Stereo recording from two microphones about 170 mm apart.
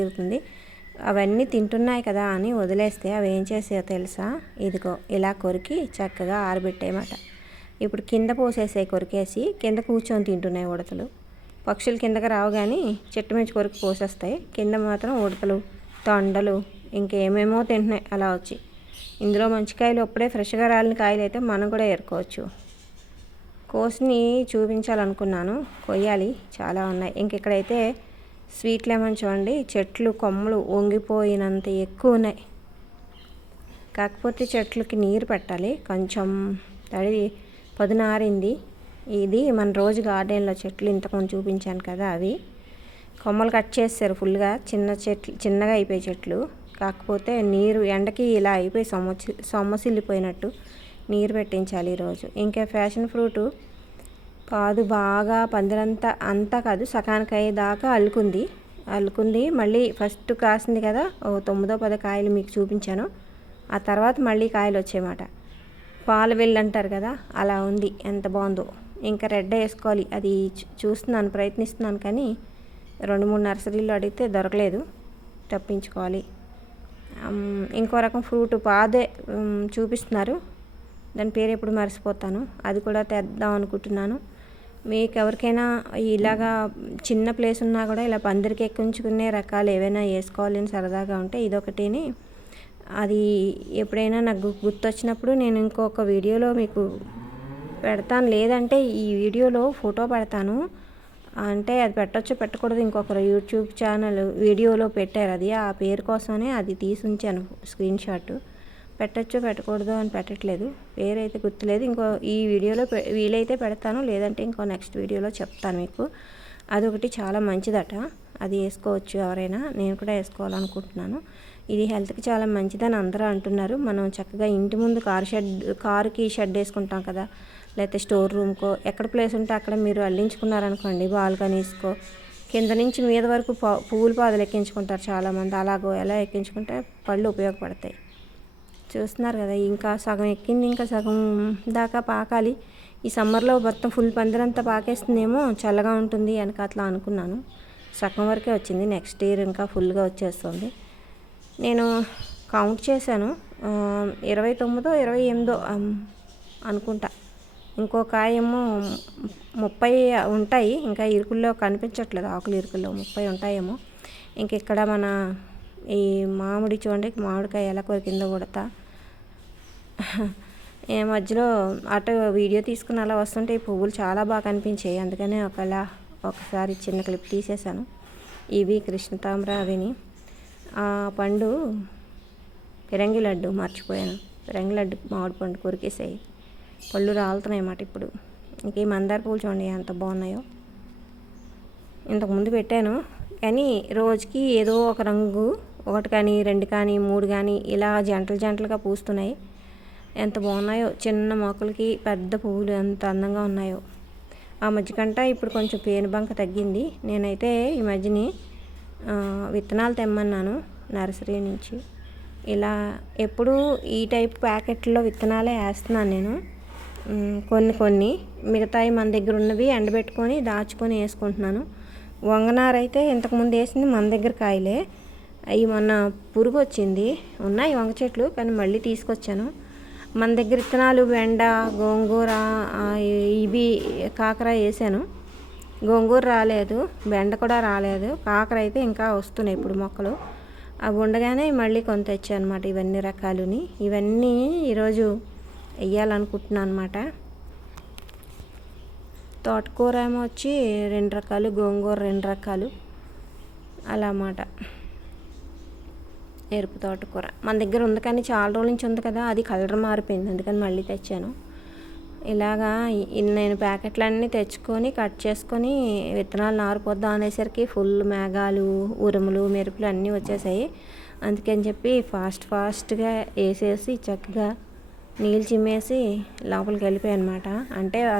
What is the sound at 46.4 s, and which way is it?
A woman's voice, 5° left (ahead or behind).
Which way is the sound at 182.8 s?
5° left (ahead or behind).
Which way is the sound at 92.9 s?
Centre (ahead or behind).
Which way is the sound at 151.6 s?
Centre (ahead or behind).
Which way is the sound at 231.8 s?
Centre (ahead or behind).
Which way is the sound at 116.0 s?
10° left (ahead or behind).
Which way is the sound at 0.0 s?
Centre (ahead or behind).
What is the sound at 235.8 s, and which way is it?
A woman's voice, centre (ahead or behind).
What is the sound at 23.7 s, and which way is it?
A woman's voice, 5° left (ahead or behind).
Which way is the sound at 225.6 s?
10° left (ahead or behind).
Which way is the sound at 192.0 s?
5° right (ahead or behind).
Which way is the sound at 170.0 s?
Centre (ahead or behind).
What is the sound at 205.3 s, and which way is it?
A woman's voice, 15° left (ahead or behind).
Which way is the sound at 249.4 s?
Centre (ahead or behind).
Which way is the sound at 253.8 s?
Centre (ahead or behind).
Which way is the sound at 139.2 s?
Centre (ahead or behind).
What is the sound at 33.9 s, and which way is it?
A woman's voice, centre (ahead or behind).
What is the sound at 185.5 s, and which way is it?
A woman's voice, 5° left (ahead or behind).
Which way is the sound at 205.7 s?
5° left (ahead or behind).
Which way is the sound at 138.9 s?
Centre (ahead or behind).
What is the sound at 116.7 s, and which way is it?
A woman's voice, centre (ahead or behind).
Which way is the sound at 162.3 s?
Centre (ahead or behind).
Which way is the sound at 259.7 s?
10° left (ahead or behind).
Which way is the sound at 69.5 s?
5° left (ahead or behind).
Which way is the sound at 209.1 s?
5° left (ahead or behind).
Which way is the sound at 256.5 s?
Centre (ahead or behind).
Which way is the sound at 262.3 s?
Centre (ahead or behind).